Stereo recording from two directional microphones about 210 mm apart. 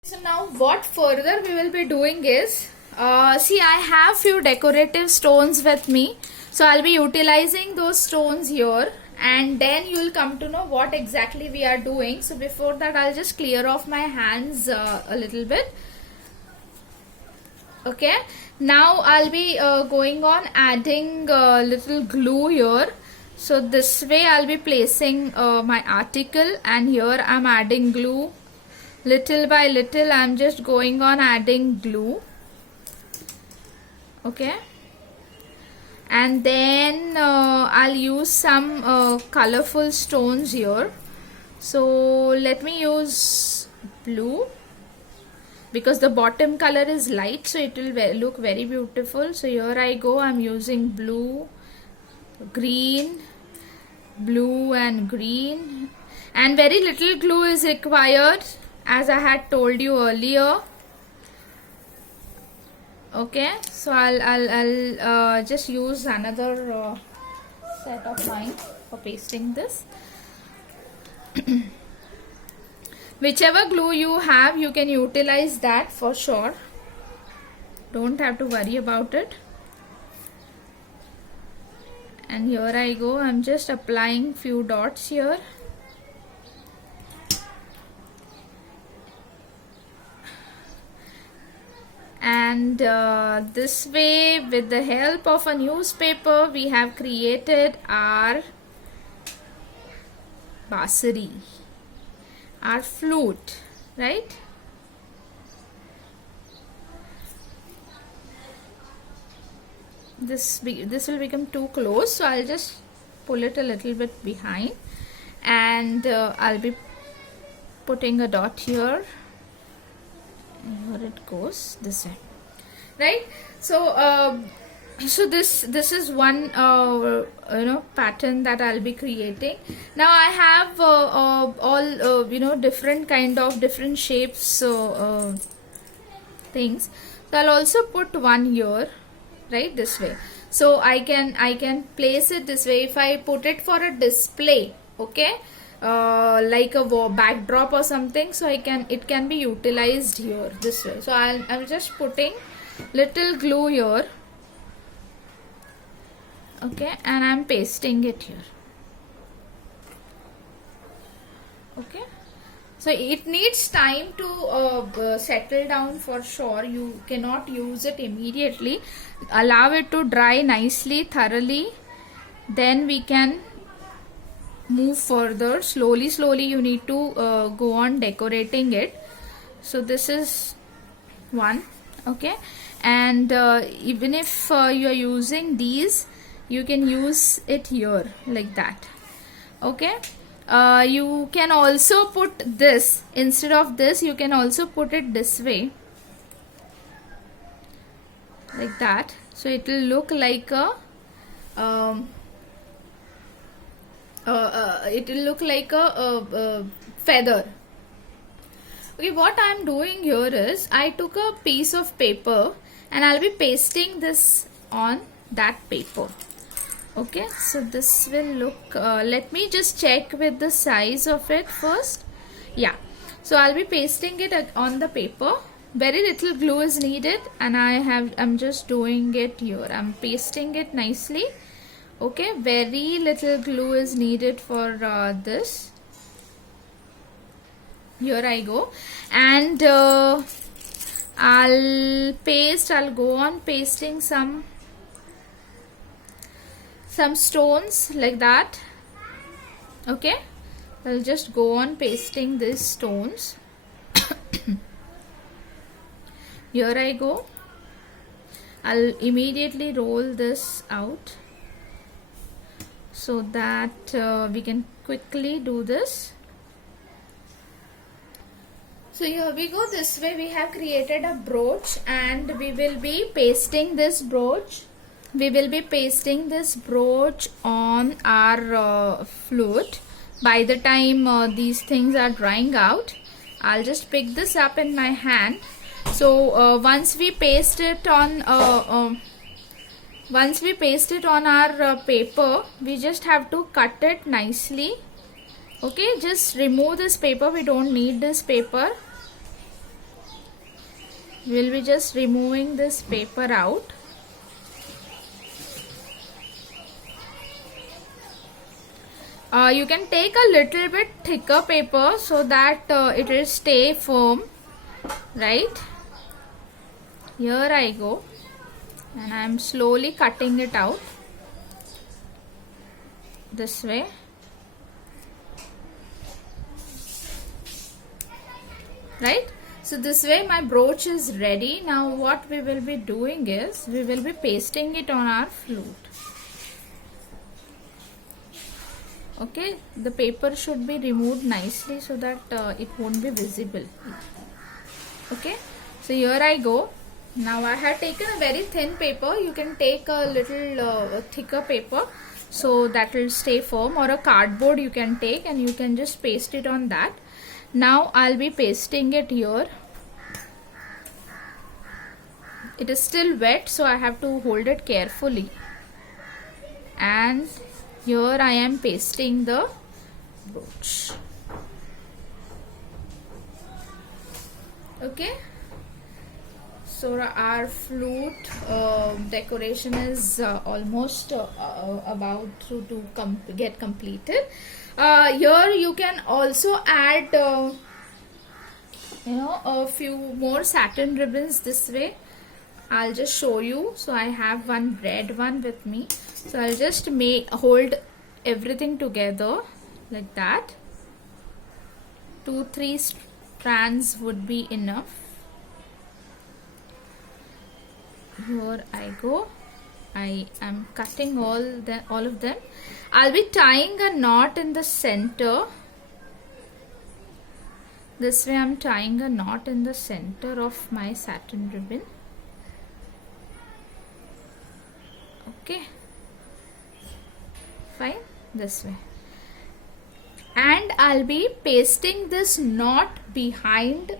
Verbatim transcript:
So now what further we will be doing is, uh, see I have few decorative stones with me. So I'll be utilizing those stones here, and then you will come to know what exactly we are doing. So before that I'll just clear off my hands uh, a little bit. Okay, now I'll be uh, going on adding a little glue here. So this way I'll be placing uh, my article, and here I'm adding glue. Little by little I'm just going on adding glue. Okay, and then uh, I'll use some uh, colorful stones here. So let me use blue, because the bottom color is light, so it will ve- look very beautiful. So here I go, I'm using blue, green, blue and green, and very little glue is required, as I had told you earlier. Okay, so I'll, I'll, I'll uh, just use another uh, set of mine for pasting this. Whichever glue you have, you can utilize that for sure. Don't have to worry about it. And here I go, I'm just applying few dots here. And uh, this way, with the help of a newspaper, we have created our bansuri, our flute, right? This be, this will become too close, so I'll just pull it a little bit behind, and uh, I'll be putting a dot here, and here it goes this way, right? So uh, so this this is one uh, you know pattern that I'll be creating. Now I have uh, uh, all uh, you know different kind of different shapes, so uh, things. So I'll also put one here, right, this way, so I can I can place it this way. If I put it for a display, okay, uh, like a wall backdrop or something, so I can it can be utilized here this way. So I'll, I'm just putting little glue here, okay, and I'm pasting it here. Okay, so it needs time to uh, settle down for sure. You cannot use it immediately. Allow it to dry nicely, thoroughly, then we can move further. Slowly slowly you need to uh, go on decorating it. So this is one, okay, and uh, even if uh, you are using these, you can use it here like that. Okay, uh, you can also put this instead of this, you can also put it this way like that, so it will look like a um, uh, uh, it will look like a, a, a feather. Okay, what I am doing here is I took a piece of paper and I'll be pasting this on that paper. Okay, so this will look uh, let me just check with the size of it first. Yeah, so I'll be pasting it on the paper. Very little glue is needed, and I have I'm just doing it here. I'm pasting it nicely. Okay, very little glue is needed for uh, this. Here I go, and uh, I'll paste, I'll go on pasting some some stones like that. Okay, I'll just go on pasting these stones. Here I go. I'll immediately roll this out so that uh, we can quickly do this. So here we go. This way we have created a brooch, and we will be pasting this brooch. We will be pasting this brooch on our uh, flute. By the time uh, these things are drying out, I'll just pick this up in my hand. So uh, once we paste it on, uh, uh, once we paste it on our uh, paper, we just have to cut it nicely. Okay, just remove this paper. We don't need this paper. We'll be just removing this paper out. Uh, you can take a little bit thicker paper so that uh, it will stay firm, right? Here I go, and I'm slowly cutting it out this way. Right? So this way my brooch is ready. Now what we will be doing is, we will be pasting it on our flute. Okay, the paper should be removed nicely so that uh, it won't be visible. Okay, so here I go. Now I have taken a very thin paper. You can take a little uh, thicker paper so that will stay firm, or a cardboard you can take and you can just paste it on that. Now I'll be pasting it here. It is still wet, so I have to hold it carefully. And here I am pasting the brooch. Okay. So our flute uh, decoration is uh, almost uh, uh, about to, to com get completed. Uh, here you can also add uh, you know a few more satin ribbons this way. I'll just show you. So I have one red one with me. So I'll just make hold everything together like that. Two, three strands would be enough. Here I go. I am cutting all the all of them. I'll be tying a knot in the center. This way I'm tying a knot in the center of my satin ribbon. Okay, fine, this way. And I'll be pasting this knot behind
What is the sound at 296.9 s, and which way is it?
A woman's voice, 55° left (ahead or behind).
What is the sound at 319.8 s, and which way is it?
A woman's voice, 55° left (ahead or behind).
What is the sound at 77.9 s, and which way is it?
A woman's voice, 55° left (ahead or behind).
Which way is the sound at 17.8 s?
40° left (ahead or behind).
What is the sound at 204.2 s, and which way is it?
Speech, 45° left (ahead or behind).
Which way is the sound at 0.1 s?
35° left (ahead or behind).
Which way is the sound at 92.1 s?
55° left (ahead or behind).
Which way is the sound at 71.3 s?
50° left (ahead or behind).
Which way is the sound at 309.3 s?
50° left (ahead or behind).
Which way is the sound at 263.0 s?
55° left (ahead or behind).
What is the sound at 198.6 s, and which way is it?
Speech, 50° left (ahead or behind).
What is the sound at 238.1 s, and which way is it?
Speech, 50° left (ahead or behind).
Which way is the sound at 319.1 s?
55° left (ahead or behind).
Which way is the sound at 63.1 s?
60° left (ahead or behind).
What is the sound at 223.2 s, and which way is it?
A woman's voice, 50° left (ahead or behind).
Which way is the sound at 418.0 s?
50° left (ahead or behind).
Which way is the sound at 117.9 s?
55° left (ahead or behind).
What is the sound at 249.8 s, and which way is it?
A woman's voice, 50° left (ahead or behind).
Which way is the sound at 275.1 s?
45° left (ahead or behind).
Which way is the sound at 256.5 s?
55° left (ahead or behind).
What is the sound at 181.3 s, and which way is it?
Speech, 50° left (ahead or behind).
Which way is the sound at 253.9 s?
50° left (ahead or behind).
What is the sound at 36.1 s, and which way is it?
A woman's voice, 55° left (ahead or behind).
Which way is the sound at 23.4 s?
55° left (ahead or behind).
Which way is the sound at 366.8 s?
50° left (ahead or behind).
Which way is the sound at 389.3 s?
35° left (ahead or behind).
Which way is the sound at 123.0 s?
45° left (ahead or behind).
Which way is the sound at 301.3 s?
55° left (ahead or behind).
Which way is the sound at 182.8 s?
55° left (ahead or behind).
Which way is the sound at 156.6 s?
50° left (ahead or behind).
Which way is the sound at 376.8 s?
45° left (ahead or behind).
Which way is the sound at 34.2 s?
55° left (ahead or behind).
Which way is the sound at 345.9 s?
50° left (ahead or behind).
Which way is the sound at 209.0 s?
40° left (ahead or behind).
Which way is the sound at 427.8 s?
50° left (ahead or behind).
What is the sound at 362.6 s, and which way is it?
A woman's voice, 50° left (ahead or behind).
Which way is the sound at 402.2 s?
50° left (ahead or behind).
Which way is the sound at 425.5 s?
50° left (ahead or behind).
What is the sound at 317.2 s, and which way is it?
A woman's voice, 55° left (ahead or behind).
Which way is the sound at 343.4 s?
50° left (ahead or behind).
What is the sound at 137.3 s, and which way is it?
A woman's voice, 50° left (ahead or behind).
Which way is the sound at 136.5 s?
55° left (ahead or behind).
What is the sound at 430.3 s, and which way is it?
A woman's voice, 50° left (ahead or behind).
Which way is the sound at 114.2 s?
50° left (ahead or behind).